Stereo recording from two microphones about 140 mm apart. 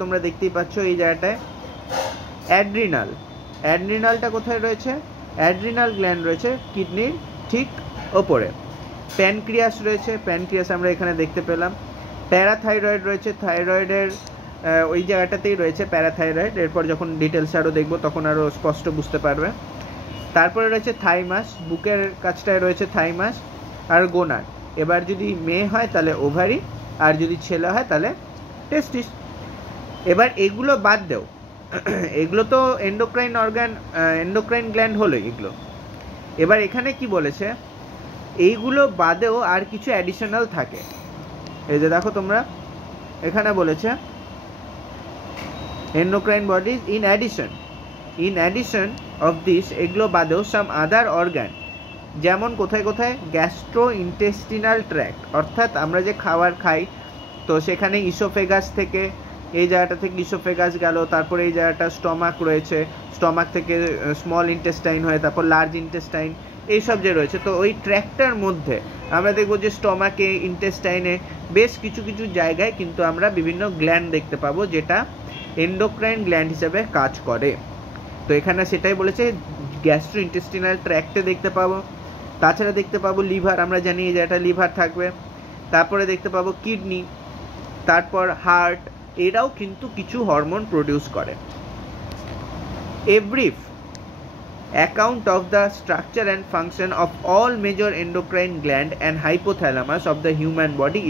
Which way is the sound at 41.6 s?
30° right (ahead or behind).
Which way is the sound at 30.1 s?
15° right (ahead or behind).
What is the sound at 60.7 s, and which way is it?
Speech, 20° right (ahead or behind).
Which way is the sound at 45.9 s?
25° right (ahead or behind).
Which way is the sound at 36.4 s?
15° right (ahead or behind).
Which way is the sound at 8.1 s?
15° right (ahead or behind).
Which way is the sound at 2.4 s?
20° right (ahead or behind).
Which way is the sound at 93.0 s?
20° right (ahead or behind).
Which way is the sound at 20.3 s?
15° right (ahead or behind).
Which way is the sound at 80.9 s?
20° right (ahead or behind).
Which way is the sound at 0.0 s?
20° right (ahead or behind).